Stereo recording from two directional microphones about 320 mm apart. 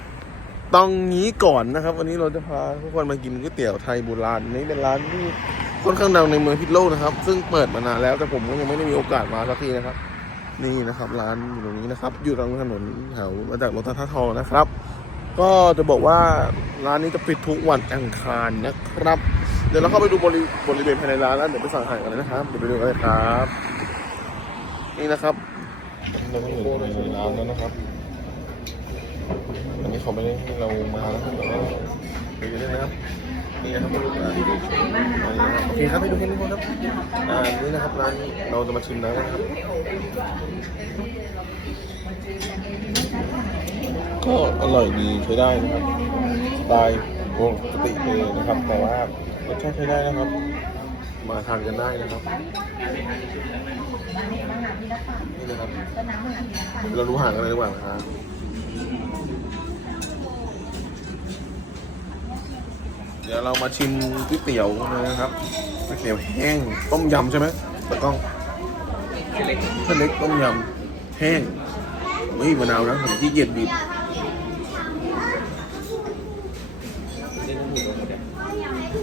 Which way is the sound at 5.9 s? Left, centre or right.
Centre.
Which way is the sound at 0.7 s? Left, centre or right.
Centre.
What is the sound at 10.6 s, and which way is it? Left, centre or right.
Speech, centre.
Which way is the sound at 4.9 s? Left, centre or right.
Left.